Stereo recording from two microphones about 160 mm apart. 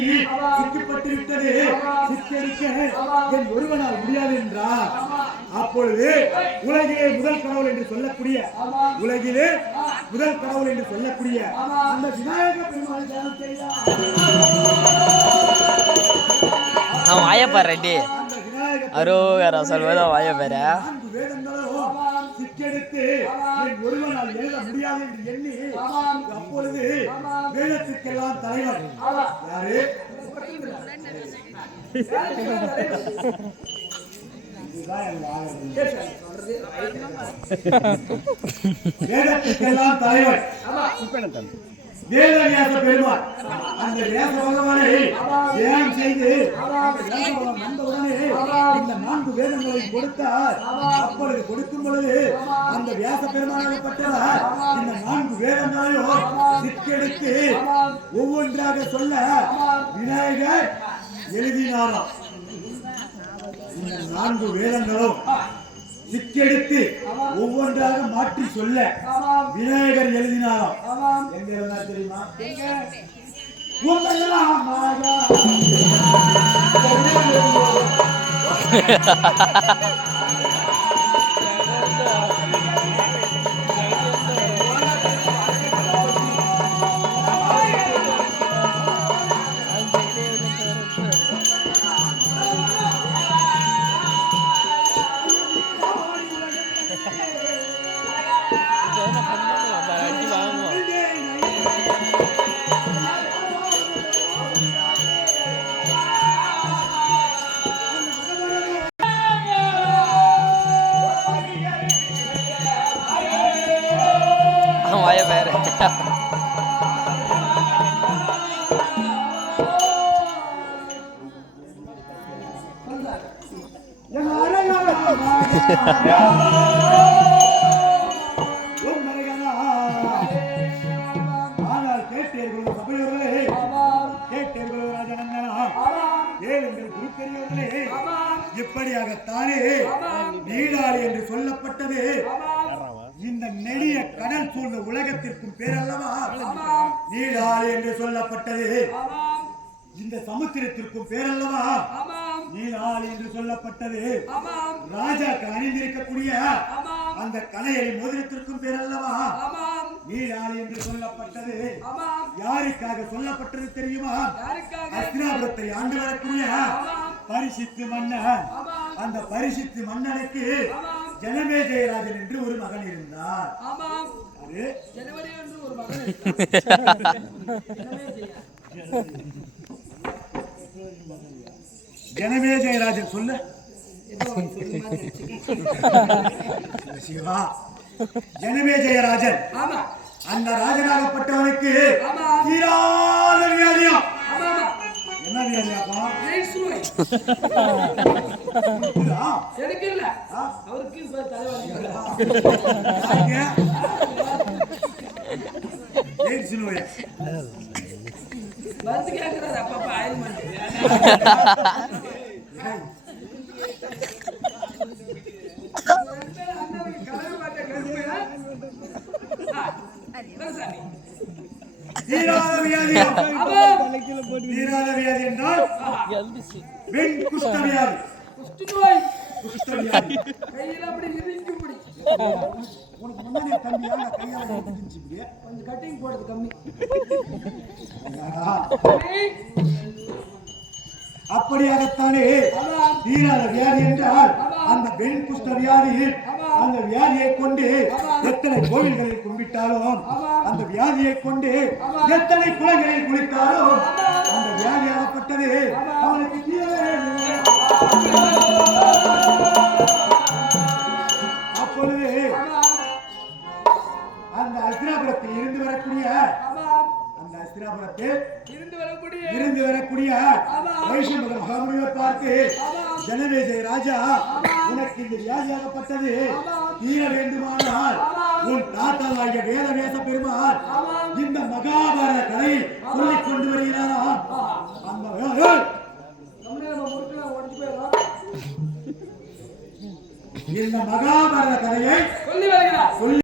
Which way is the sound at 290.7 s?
40° left (ahead or behind).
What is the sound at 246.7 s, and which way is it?
A man's voice, 30° left (ahead or behind).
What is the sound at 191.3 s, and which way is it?
A man's voice, 25° left (ahead or behind).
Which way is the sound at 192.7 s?
25° left (ahead or behind).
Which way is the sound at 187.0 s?
15° left (ahead or behind).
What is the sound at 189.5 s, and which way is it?
Speech, centre (ahead or behind).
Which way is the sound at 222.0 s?
Centre (ahead or behind).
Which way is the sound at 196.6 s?
Centre (ahead or behind).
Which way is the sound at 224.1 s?
45° right (ahead or behind).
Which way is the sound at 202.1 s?
40° right (ahead or behind).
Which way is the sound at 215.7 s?
Centre (ahead or behind).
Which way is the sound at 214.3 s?
30° right (ahead or behind).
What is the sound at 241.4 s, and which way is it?
A man's voice, 30° left (ahead or behind).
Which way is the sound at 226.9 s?
20° left (ahead or behind).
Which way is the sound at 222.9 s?
Centre (ahead or behind).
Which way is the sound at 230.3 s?
45° right (ahead or behind).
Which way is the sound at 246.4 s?
45° left (ahead or behind).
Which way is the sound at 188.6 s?
25° left (ahead or behind).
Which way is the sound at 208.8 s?
Centre (ahead or behind).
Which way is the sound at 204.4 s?
25° right (ahead or behind).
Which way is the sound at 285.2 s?
35° left (ahead or behind).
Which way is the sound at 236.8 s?
45° right (ahead or behind).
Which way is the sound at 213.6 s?
45° right (ahead or behind).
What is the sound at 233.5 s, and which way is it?
Speech, 40° right (ahead or behind).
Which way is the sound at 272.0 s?
30° left (ahead or behind).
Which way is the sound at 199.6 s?
Centre (ahead or behind).